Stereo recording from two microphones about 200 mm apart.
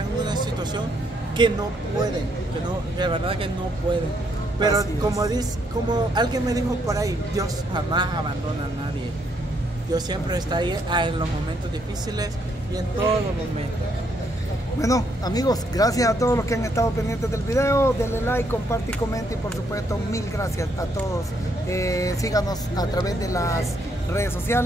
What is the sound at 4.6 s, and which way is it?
A man's voice, 20° right (ahead or behind).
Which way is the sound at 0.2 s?
20° right (ahead or behind).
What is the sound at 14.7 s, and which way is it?
Speech, 15° left (ahead or behind).